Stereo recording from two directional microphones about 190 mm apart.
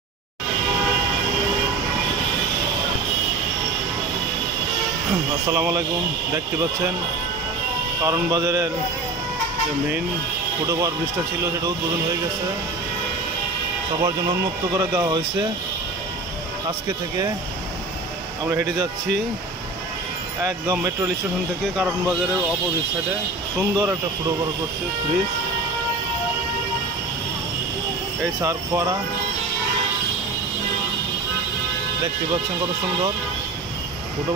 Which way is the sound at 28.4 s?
15° right (ahead or behind).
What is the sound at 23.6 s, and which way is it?
Speech, 10° right (ahead or behind).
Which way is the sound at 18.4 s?
15° right (ahead or behind).